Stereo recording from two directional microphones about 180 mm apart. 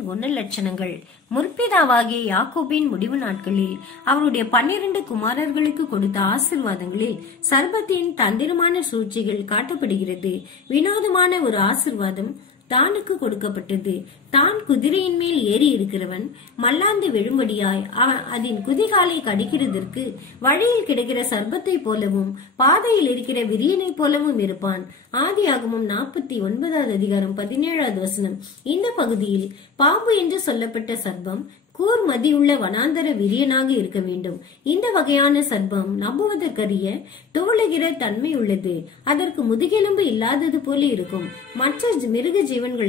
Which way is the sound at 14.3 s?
30° left (ahead or behind).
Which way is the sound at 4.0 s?
10° left (ahead or behind).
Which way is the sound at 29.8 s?
25° left (ahead or behind).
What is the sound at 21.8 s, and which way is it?
A woman's voice, 25° left (ahead or behind).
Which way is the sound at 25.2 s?
25° left (ahead or behind).